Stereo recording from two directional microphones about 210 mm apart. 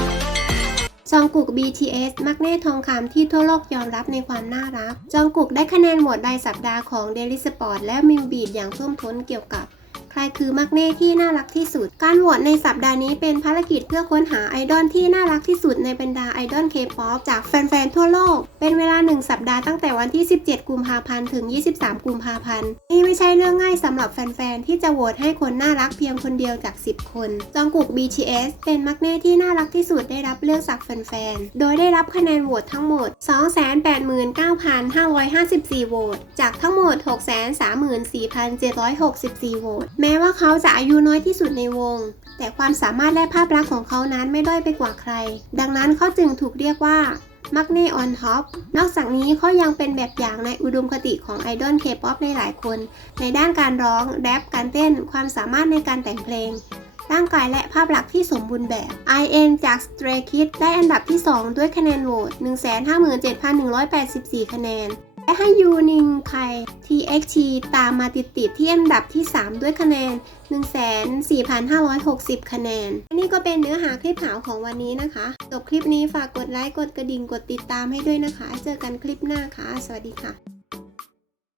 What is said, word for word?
จองกุก บี ที เอส มักเน่ทองคำที่ทั่วโลกยอมรับในความน่ารักจองกุกได้คะแนนโหวตรายสัปดาห์ของ Daily Sport และ Millbeat อย่างท่วมท้นเกี่ยวกับใครคือมักเน่ที่น่ารักที่สุดการโหวตในสัปดาห์นี้เป็นภารกิจเพื่อค้นหาไอดอลที่น่ารักที่สุดในบรรดาไอดอล K-pop จากแฟนๆทั่วโลกเป็นเวลาหนึ่งสัปดาห์ตั้งแต่วันที่สิบเจ็ดกุมภาพันธ์ถึงยี่สิบสามกุมภาพันธ์นี่ไม่ใช่เรื่องง่ายสำหรับแฟนๆที่จะโหวตให้คนน่ารักเพียงคนเดียวจากสิบคนจองกุก บี ที เอส เป็นมักเน่ที่น่ารักที่สุดได้รับเลือกจากแฟนๆโดยได้รับคะแนนโหวตทั้งหมด สองแสนแปดหมื่นเก้าพันห้าร้อยห้าสิบสี่ โหวตจากทั้งหมด หกแสนสามหมื่นสี่พันเจ็ดร้อยหกสิบสี่ โหวตแม้ว่าเขาจะอายุน้อยที่สุดในวงแต่ความสามารถและภาพลักษณ์ของเขานั้นไม่ด้อยไปกว่าใครดังนั้นเขาจึงถูกเรียกว่ามักเน่ออนท็อปนอกจากนี้เขายังเป็นแบบอย่างในอุดมคติของไอดอล K-pop ในหลายคนในด้านการร้องแรปการเต้นความสามารถในการแต่งเพลงร่างกายและภาพลักษณ์ที่สมบูรณ์แบบ ไอ เอ็น จาก Stray Kids ได้อันดับที่สองด้วยคะแนนโหวต หนึ่งแสนห้าหมื่นเจ็ดพันหนึ่งร้อยแปดสิบสี่ คะแนนและให้ยูนิงไค ที เอ็กซ์ ที ตามมาติดๆที่อันดับที่สามด้วยคะแนน หนึ่งแสนสี่พันห้าร้อยหกสิบ คะแนนนี่ก็เป็นเนื้อหาคลิปข่าวของวันนี้นะคะจบคลิปนี้ฝากกดไลค์กดกระดิ่งกดติดตามให้ด้วยนะคะเจอกันคลิปหน้าค่ะสวัสดีค่ะ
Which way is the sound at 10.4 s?
15° right (ahead or behind).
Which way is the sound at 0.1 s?
Centre (ahead or behind).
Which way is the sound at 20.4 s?
20° right (ahead or behind).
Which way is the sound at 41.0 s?
20° right (ahead or behind).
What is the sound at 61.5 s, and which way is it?
Speech, 15° right (ahead or behind).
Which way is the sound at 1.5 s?
15° right (ahead or behind).